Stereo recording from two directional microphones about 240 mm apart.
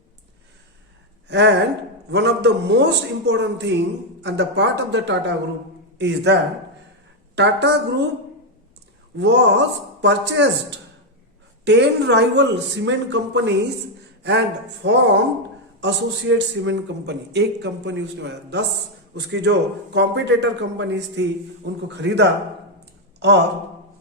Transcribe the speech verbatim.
And one of the most important thing on the part of the Tata Group is that Tata Group was purchased ten rival cement companies and formed associate cement company. एक company उसने दस उसकी जो competitor companies थी उनको खरीदा और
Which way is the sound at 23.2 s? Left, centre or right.
Right.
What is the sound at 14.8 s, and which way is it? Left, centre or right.
A man's voice, right.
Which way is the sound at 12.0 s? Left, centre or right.
Right.